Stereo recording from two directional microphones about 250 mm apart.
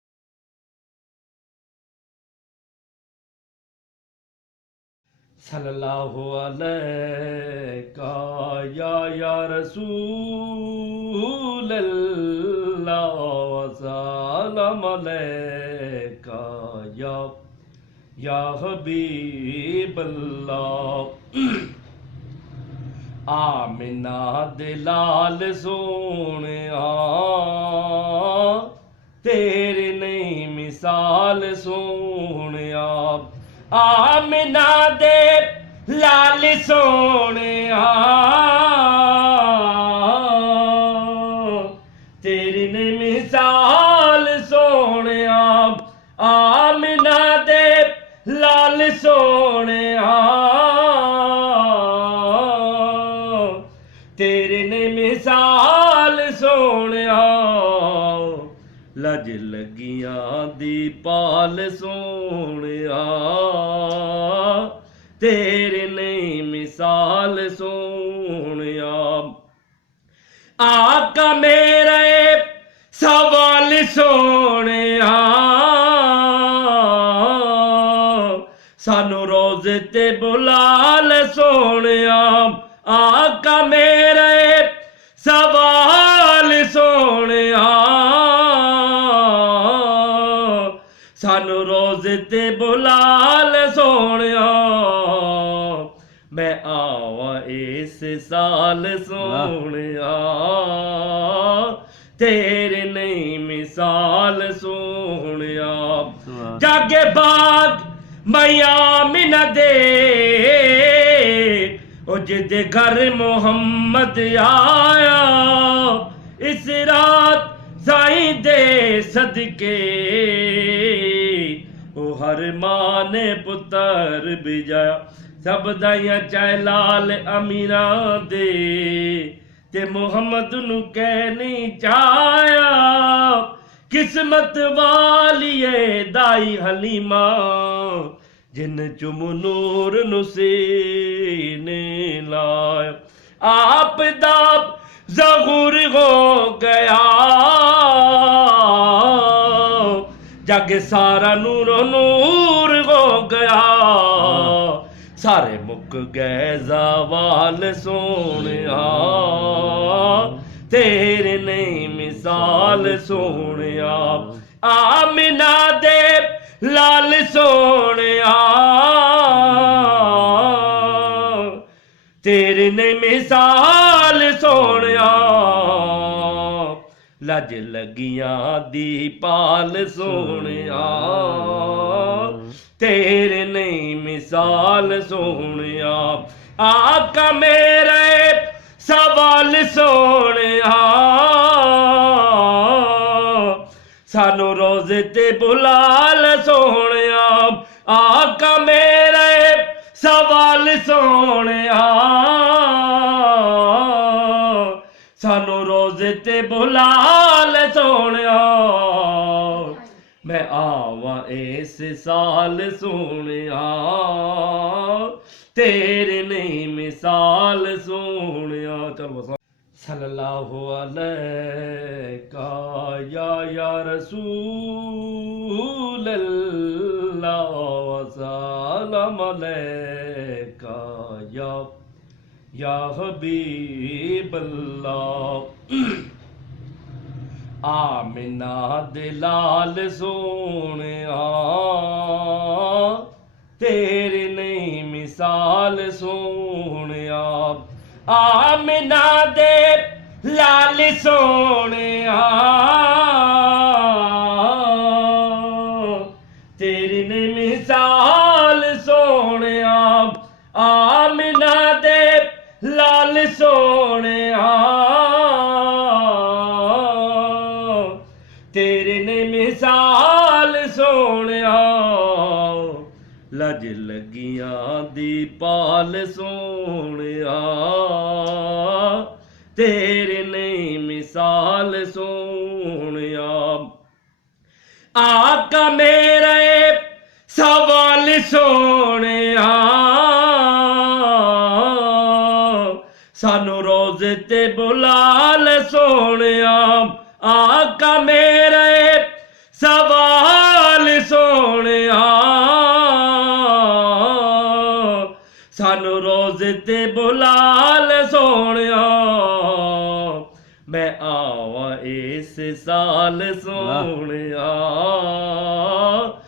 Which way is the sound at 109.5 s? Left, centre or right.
Left.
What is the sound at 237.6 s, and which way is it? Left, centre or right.
Mantra, left.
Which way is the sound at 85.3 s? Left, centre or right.
Left.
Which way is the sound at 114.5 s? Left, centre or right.
Left.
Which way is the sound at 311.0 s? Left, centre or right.
Left.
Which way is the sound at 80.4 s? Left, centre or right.
Left.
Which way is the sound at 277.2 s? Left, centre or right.
Left.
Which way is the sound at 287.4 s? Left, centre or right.
Left.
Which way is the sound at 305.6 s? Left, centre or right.
Left.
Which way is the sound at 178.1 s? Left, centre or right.
Centre.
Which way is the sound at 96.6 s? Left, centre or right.
Left.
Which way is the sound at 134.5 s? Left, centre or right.
Left.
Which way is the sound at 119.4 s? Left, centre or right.
Left.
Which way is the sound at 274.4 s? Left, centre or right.
Left.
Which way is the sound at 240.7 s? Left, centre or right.
Left.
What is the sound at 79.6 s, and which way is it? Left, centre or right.
Mantra, left.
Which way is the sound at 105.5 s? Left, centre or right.
Left.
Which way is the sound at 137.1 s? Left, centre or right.
Centre.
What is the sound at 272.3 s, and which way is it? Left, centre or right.
Mantra, centre.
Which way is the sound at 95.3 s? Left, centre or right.
Left.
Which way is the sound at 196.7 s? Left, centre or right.
Centre.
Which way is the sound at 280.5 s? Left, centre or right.
Left.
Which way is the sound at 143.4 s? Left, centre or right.
Centre.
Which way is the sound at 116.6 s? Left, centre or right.
Centre.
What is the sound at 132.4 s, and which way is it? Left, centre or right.
Mantra, left.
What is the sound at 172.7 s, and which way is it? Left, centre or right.
Mantra, centre.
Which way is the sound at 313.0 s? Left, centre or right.
Centre.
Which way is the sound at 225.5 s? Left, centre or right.
Left.